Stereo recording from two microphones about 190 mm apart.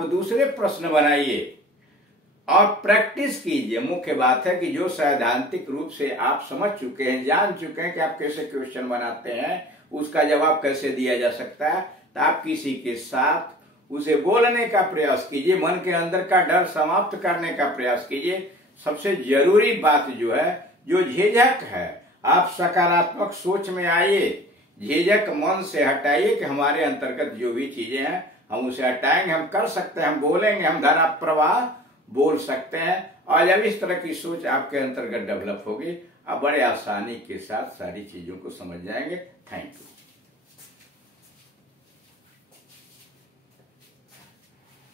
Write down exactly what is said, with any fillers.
दूसरे प्रश्न बनाइए और प्रैक्टिस कीजिए। मुख्य बात है कि जो सैद्धांतिक रूप से आप समझ चुके हैं, जान चुके हैं कि आप कैसे क्वेश्चन बनाते हैं, उसका जवाब कैसे दिया जा सकता है, तो आप किसी के साथ उसे बोलने का प्रयास कीजिए, मन के अंदर का डर समाप्त करने का प्रयास कीजिए। सबसे जरूरी बात जो है, जो झिझक है, आप सकारात्मक सोच में आइए, झिझक मन से हटाइए कि हमारे अंतर्गत जो भी चीजें हैं हम उसे हटाएंगे, हम कर सकते हैं, हम बोलेंगे, हम धारा प्रवाह बोल सकते हैं। और जब इस तरह की सोच आपके अंतर्गत डेवलप होगी, आप बड़े आसानी के साथ सारी चीजों को समझ जाएंगे। Thank you.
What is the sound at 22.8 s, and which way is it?
Speech, 15° right (ahead or behind).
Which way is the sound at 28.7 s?
15° right (ahead or behind).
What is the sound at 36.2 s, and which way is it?
Speech, 10° right (ahead or behind).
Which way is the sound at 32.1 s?
15° right (ahead or behind).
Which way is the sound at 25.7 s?
Centre (ahead or behind).